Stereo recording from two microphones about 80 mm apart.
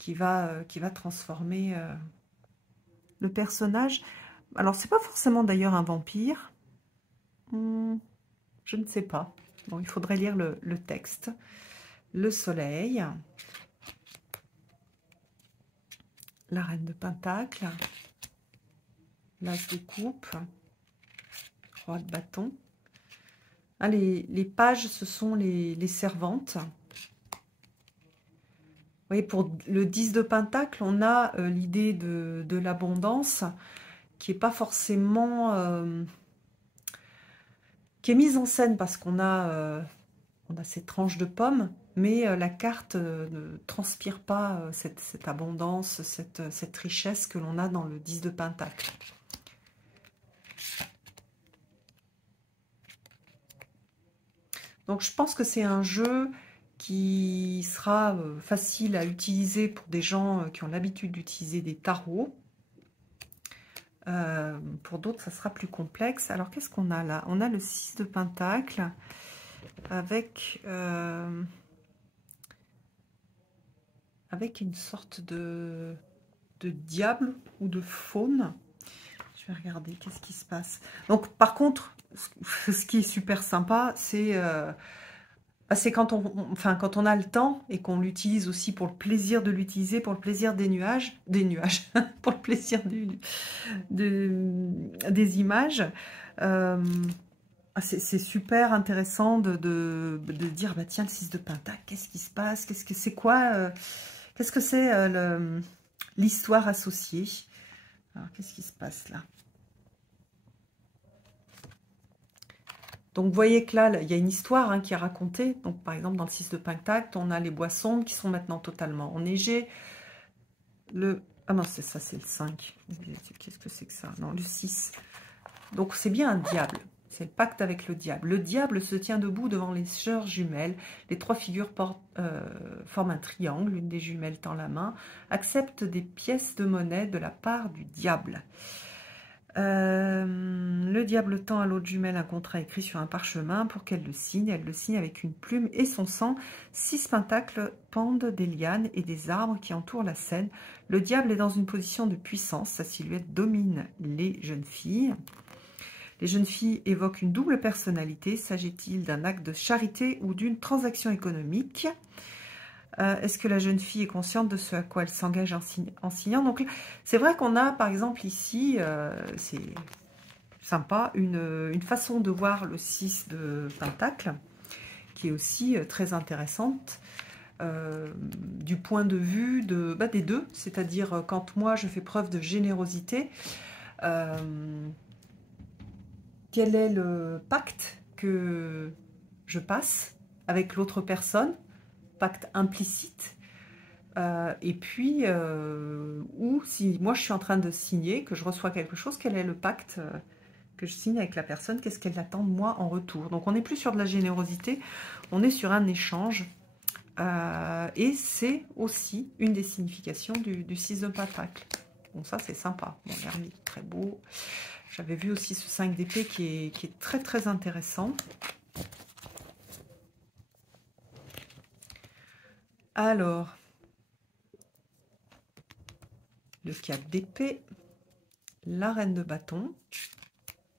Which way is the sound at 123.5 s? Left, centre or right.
Right.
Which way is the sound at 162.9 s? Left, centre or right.
Right.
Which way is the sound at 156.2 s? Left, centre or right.
Right.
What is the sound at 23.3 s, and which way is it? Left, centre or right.
Speech, centre.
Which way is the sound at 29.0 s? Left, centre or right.
Centre.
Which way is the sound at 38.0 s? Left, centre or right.
Centre.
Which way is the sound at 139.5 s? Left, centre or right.
Right.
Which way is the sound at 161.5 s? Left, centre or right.
Right.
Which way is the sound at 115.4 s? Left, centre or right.
Right.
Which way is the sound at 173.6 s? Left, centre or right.
Right.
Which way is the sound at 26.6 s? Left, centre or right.
Right.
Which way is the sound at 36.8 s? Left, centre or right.
Centre.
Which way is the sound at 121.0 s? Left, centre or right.
Right.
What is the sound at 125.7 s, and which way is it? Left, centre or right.
Speech, centre.